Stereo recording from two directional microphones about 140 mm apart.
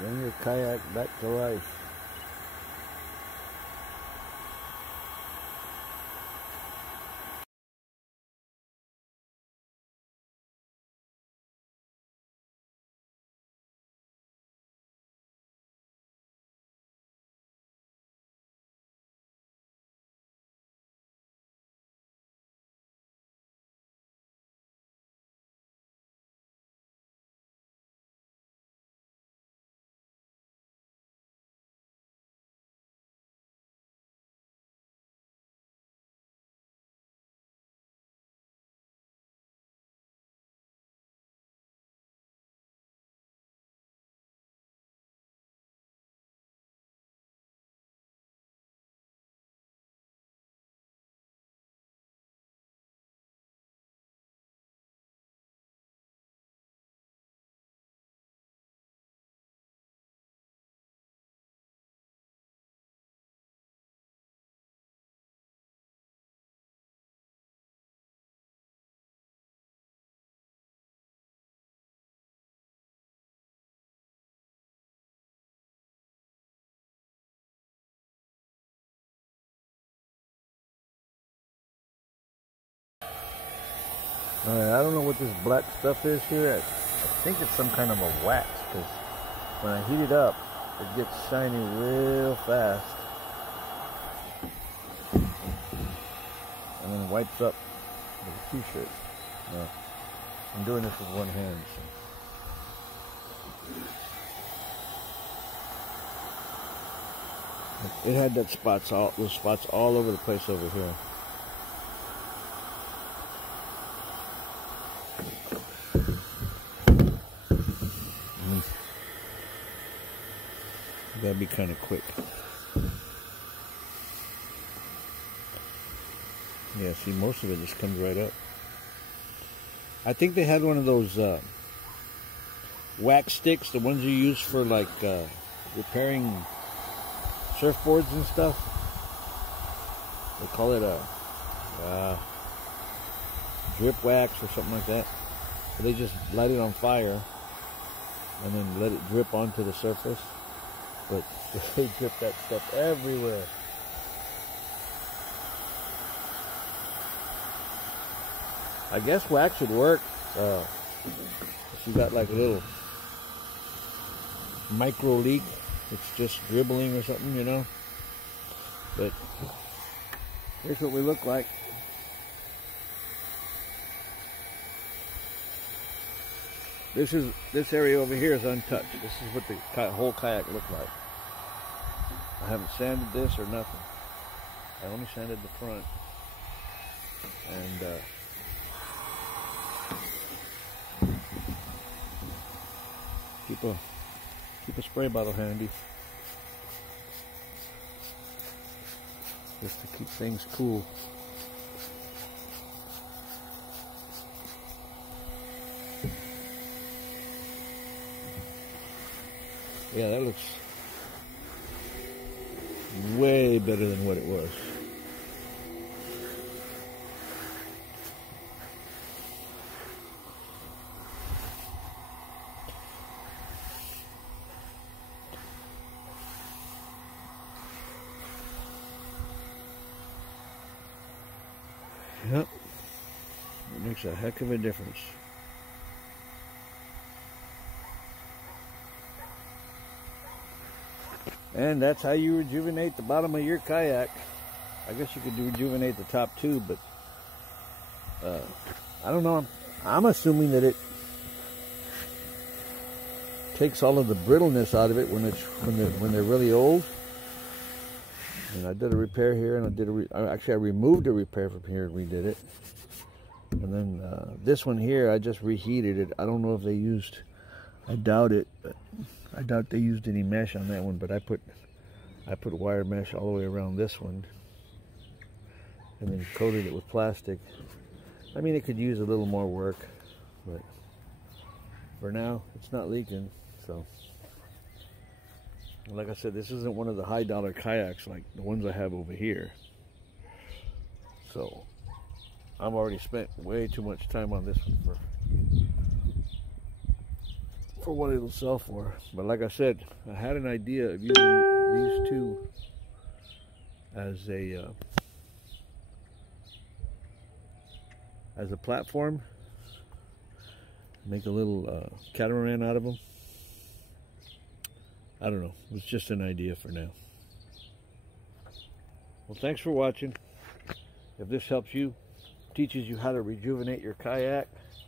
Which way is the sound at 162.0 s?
55° left (ahead or behind).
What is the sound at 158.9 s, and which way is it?
Speech, 35° left (ahead or behind).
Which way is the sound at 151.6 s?
35° left (ahead or behind).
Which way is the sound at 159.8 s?
50° left (ahead or behind).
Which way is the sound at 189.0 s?
35° right (ahead or behind).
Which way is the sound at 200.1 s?
30° left (ahead or behind).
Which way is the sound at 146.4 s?
55° left (ahead or behind).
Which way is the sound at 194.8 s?
45° left (ahead or behind).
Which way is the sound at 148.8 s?
60° left (ahead or behind).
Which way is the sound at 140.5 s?
50° left (ahead or behind).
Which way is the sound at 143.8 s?
50° left (ahead or behind).